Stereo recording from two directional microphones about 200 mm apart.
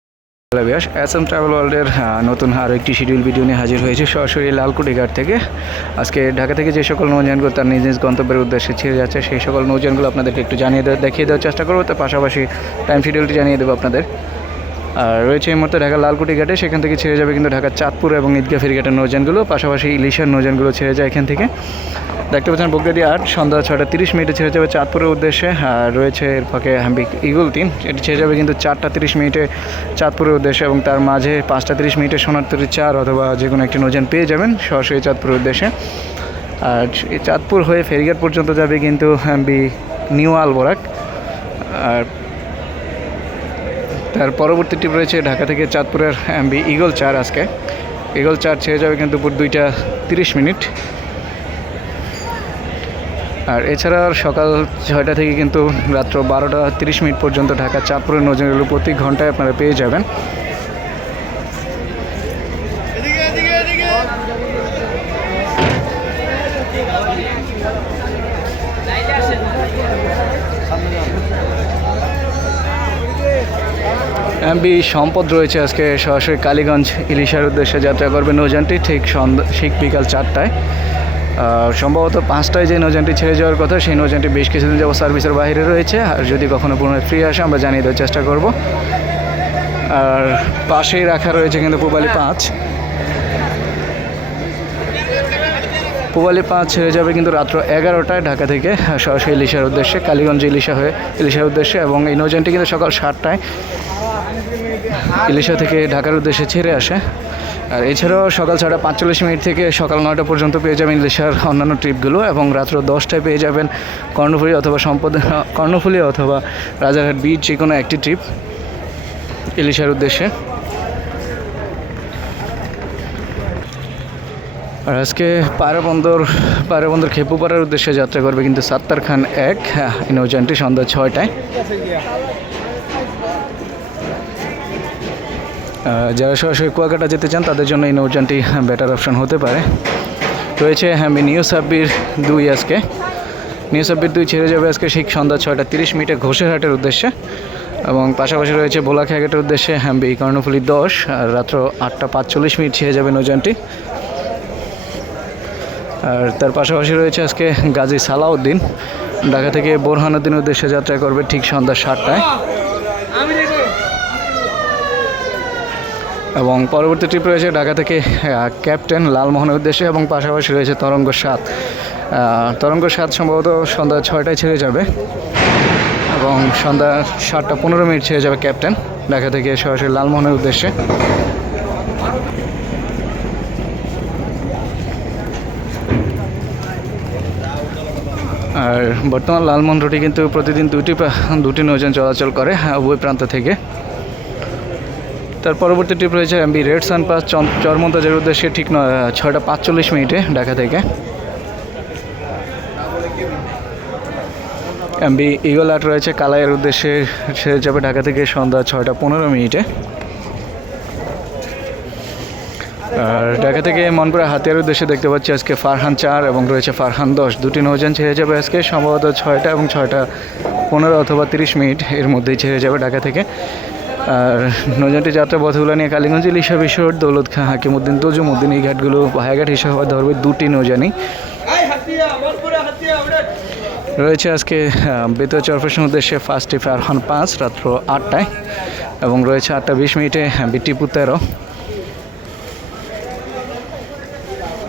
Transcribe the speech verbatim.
Hello viewers, S M travel ওয়ার্ল্ডের নতুন আরও একটি শিডিউল ভিডিও নিয়ে হাজির হয়েছে সরাসরি লালকুটি ঘাট থেকে। আজকে ঢাকা থেকে যে সকল নৌযানগুলো তার নিজ নিজ গন্তব্যের উদ্দেশ্যে ছেড়ে যাচ্ছে সেই সকল নৌযানগুলো আপনাদেরকে একটু জানিয়ে দেখিয়ে দেওয়ার চেষ্টা করবো, তার পাশাপাশি টাইম শিডিউলটি জানিয়ে দেবো আপনাদের। আর রয়েছে এই মুহূর্তে ঢাকার লালকুটি ঘাটে, সেখান থেকে ছেড়ে যাবে কিন্তু ঢাকার চাঁদপুর এবং ঈদগাহ ফেরিঘাটের নৌযানগুলো, পাশাপাশি ইলিশার নৌযানগুলো ছেড়ে যায় এখান থেকে। দেখতে পাচ্ছেন বগদাদি আট সন্ধ্যা ছটা তিরিশ মিনিটে ছেড়ে যাবে চাঁদপুরের উদ্দেশ্যে। আর রয়েছে এর ফাঁকে হ্যাম্বিক ইগল তিন, এটি ছেড়ে যাবে কিন্তু চারটা তিরিশ মিনিটে চাঁদপুরের উদ্দেশ্যে, এবং তার মাঝে পাঁচটা তিরিশ মিনিটে সোনারতরী চার অথবা যে কোনো একটি নৌযান পেয়ে যাবেন সরাসরি চাঁদপুরের উদ্দেশ্যে। আর এই চাঁদপুর হয়ে ফেরিঘাট পর্যন্ত যাবে কিন্তু হ্যাম্বি নিউ আলবোরাক। আর তার পরবর্তী ট্রিপ রয়েছে ঢাকা থেকে চাঁদপুরের হ্যাম্বি ইগল চার। আজকে ইগল চার ছেড়ে যাবে কিন্তু দুপুর দুইটা তিরিশ মিনিট। আর এছাড়া সকাল ছয়টা থেকে কিন্তু রাত্র বারোটা তিরিশ মিনিট পর্যন্ত ঢাকা চাঁদপুরের নৌযানগুলো প্রতি ঘন্টায় আপনারা পেয়ে যাবেন। এমবি সম্পদ রয়েছে আজকে সরাসরি কালীগঞ্জ ইলিশার উদ্দেশ্যে যাত্রা করবে নৌযানটি ঠিক সন্ধ্যা ঠিক বিকাল চারটায়। সম্ভবত পাঁচটায় যে নৌযানটি ছেড়ে যাওয়ার কথা সেই নৌযানটি বেশ কিছুদিন যাবো সার্ভিসের বাইরে রয়েছে, আর যদি কখনো পুনরায় ফ্রি আসে আমরা জানিয়ে দেওয়ার চেষ্টা করব। আর পাশেই রাখা রয়েছে কিন্তু পূবালী পাঁচ, পূবালী পাঁচ ছেড়ে যাবে কিন্তু রাত্র এগারোটায় ঢাকা থেকে সরাসরি ইলিশার উদ্দেশ্যে, কালীগঞ্জ ইলিশা হয়ে ইলিশার উদ্দেশ্যে, এবং এই নৌযানটি কিন্তু সকাল সাতটায় ইলিশা থেকে ঢাকার উদ্দেশ্যে ছেড়ে আসে। আর এছাড়াও সকাল ছটা পাঁচচল্লিশ মিনিট থেকে সকাল নয়টা পর্যন্ত পেয়ে যাবেন ইলিশার অন্যান্য ট্রিপগুলো, এবং রাত্র দশটায় পেয়ে যাবেন কর্ণফুলী অথবা সম্পদ কর্ণফুলী অথবা রাজারহাট বিচ যে কোনো একটি ট্রিপ ইলিশার উদ্দেশ্যে। আর আজকে পায়রাবন্দর পায়রাবন্দর খেপুপাড়ার উদ্দেশ্যে যাত্রা করবে কিন্তু সাত্তার খান এক, হ্যাঁ এই নৌযানটি সন্ধ্যা ছয়টায়। যারা সরাসরি কুয়াকাটা যেতে চান তাদের জন্য এই নৌযানটি বেটার অপশন হতে পারে। রয়েছে হ্যাঁ নিউ সাব্বির দুই, আজকে নিউ সাব্বির দুই ছেড়ে যাবে আজকে ঠিক সন্ধ্যা ছয়টা তিরিশ মিনিটে ঘোষেরহাটের উদ্দেশ্যে, এবং পাশাপাশি রয়েছে ভোলাখাঘাটের উদ্দেশ্যে হ্যাম্বি কর্ণফুলী দশ। আর রাত্র আটটা পাঁচচল্লিশ মিনিট ছেড়ে যাবে নৌযানটি। আর তার পাশাপাশি রয়েছে আজকে গাজী সালাউদ্দিন ঢাকা থেকে বোরহানুদ্দিন উদ্দেশ্যে যাত্রা করবে ঠিক সন্ধ্যা সাতটায়। এবং পরবর্তী ট্রিপ রয়েছে ঢাকা থেকে ক্যাপ্টেন লালমোহনের উদ্দেশ্যে, এবং পাশাপাশি রয়েছে তরঙ্গ সাত। তরঙ্গ সাত সম্ভবত সন্ধ্যা ছয়টায় ছেড়ে যাবে, এবং সন্ধ্যা সাতটা পনেরো মিনিট ছেড়ে যাবে ক্যাপ্টেন ঢাকা থেকে সরাসরি লালমোহনের উদ্দেশ্যে। আর বর্তমান লালমোহন রুটে কিন্তু প্রতিদিন দুটি দুটি নৌযান চলাচল করে হ্যাঁ উভয় প্রান্ত থেকে। তার পরবর্তী ট্রিপ রয়েছে এমবি রেড সান পাস চরমন্তাজের উদ্দেশ্যে ঠিক ছয়টা পাঁচচল্লিশ মিনিটে ঢাকা থেকে। এমবি ইগল আট রয়েছে কালাইয়ের উদ্দেশ্যে ছেড়ে যাবে ঢাকা থেকে সন্ধ্যা ছয়টা পনেরো মিনিটে। আর ঢাকা থেকে মনপুরা হাতিয়ার উদ্দেশ্যে দেখতে পাচ্ছি আজকে ফারহান চার এবং রয়েছে ফারহান দশ, দুটি নৌযান ছেড়ে যাবে আজকে সম্ভবত ছয়টা এবং ছয়টা পনেরো অথবা তিরিশ মিনিট এর মধ্যেই ছেড়ে যাবে ঢাকা থেকে। আর নৌযানটি যাত্রা পথগুলো নিয়ে কালীগঞ্জ ইলিশা বিশ্বর দৌলত খাঁ হাকিমুদ্দিন তজুমুদ্দিন এই ঘাটগুলো ভায়াঘাট হিসাবে ধরবে দুটি নৌযানই রয়েছে আজকে। বেতুয়া চরফেশন উদ্দেশ্যে ফার্স্টে ফারহান পাঁচ রাত্র আটটায়, এবং রয়েছে আটটা বিশ মিনিটে টিপু তেরো।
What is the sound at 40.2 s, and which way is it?
Speech, 5° left (ahead or behind).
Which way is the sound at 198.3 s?
5° left (ahead or behind).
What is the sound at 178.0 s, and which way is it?
Speech, centre (ahead or behind).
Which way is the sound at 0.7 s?
10° right (ahead or behind).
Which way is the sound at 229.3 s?
15° right (ahead or behind).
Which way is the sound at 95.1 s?
50° left (ahead or behind).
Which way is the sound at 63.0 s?
55° left (ahead or behind).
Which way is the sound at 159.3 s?
Centre (ahead or behind).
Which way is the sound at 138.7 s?
25° right (ahead or behind).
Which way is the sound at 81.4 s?
15° right (ahead or behind).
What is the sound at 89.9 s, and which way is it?
Speech, centre (ahead or behind).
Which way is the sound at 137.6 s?
15° right (ahead or behind).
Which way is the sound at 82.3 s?
5° right (ahead or behind).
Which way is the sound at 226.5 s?
5° right (ahead or behind).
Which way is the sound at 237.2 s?
10° right (ahead or behind).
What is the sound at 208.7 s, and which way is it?
Speech, 25° right (ahead or behind).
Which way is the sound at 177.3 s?
Centre (ahead or behind).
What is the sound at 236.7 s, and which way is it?
Speech, 20° right (ahead or behind).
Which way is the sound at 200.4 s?
5° right (ahead or behind).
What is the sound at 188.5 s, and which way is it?
Speech, 5° left (ahead or behind).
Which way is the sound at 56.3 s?
20° right (ahead or behind).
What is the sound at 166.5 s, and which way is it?
Speech, 5° right (ahead or behind).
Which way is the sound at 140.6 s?
5° right (ahead or behind).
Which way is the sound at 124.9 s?
10° right (ahead or behind).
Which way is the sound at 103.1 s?
10° right (ahead or behind).